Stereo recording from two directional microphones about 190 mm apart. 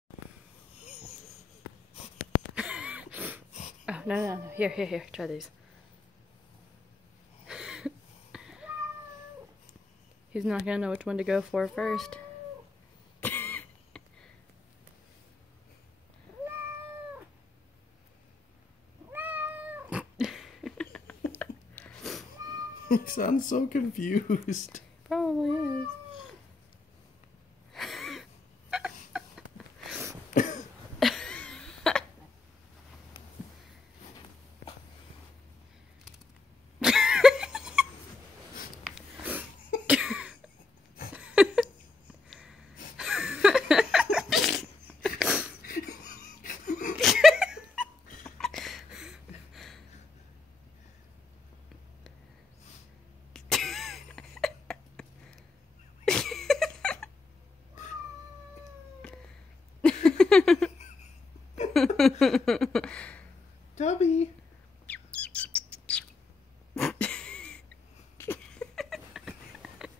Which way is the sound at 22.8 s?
50° left (ahead or behind).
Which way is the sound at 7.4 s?
5° right (ahead or behind).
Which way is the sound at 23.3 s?
45° left (ahead or behind).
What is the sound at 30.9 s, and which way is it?
Cough, centre (ahead or behind).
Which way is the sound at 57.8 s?
40° left (ahead or behind).